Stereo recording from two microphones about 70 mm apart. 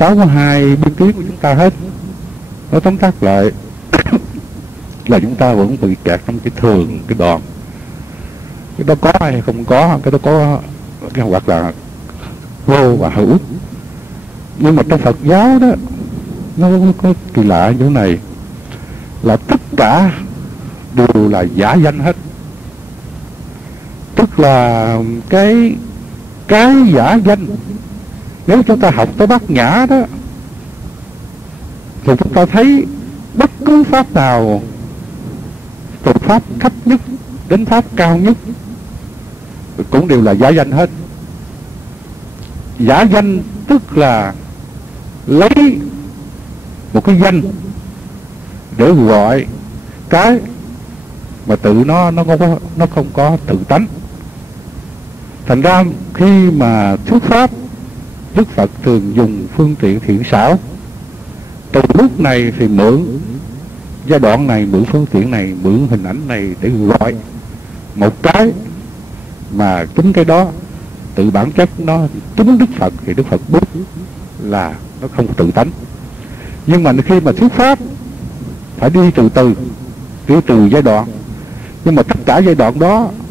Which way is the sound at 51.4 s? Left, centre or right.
Right.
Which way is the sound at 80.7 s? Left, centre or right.
Right.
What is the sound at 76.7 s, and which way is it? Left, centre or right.
Speech, right.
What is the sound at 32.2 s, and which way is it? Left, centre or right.
A man's voice, right.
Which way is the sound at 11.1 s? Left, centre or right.
Right.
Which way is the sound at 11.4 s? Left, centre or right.
Right.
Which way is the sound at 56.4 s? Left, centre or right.
Right.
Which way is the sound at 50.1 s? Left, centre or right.
Right.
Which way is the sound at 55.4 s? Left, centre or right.
Right.